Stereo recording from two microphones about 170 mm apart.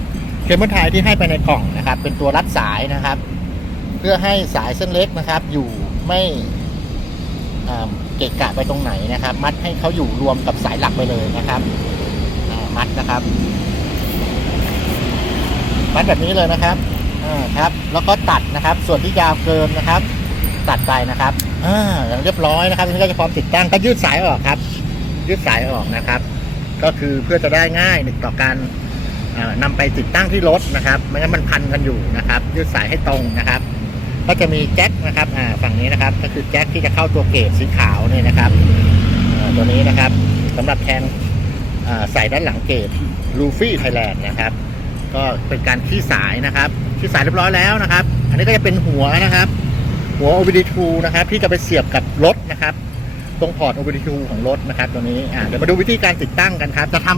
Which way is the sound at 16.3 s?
25° left (ahead or behind).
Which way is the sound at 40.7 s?
15° right (ahead or behind).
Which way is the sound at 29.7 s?
15° right (ahead or behind).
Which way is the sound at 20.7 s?
5° right (ahead or behind).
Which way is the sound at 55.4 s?
15° right (ahead or behind).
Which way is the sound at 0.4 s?
10° right (ahead or behind).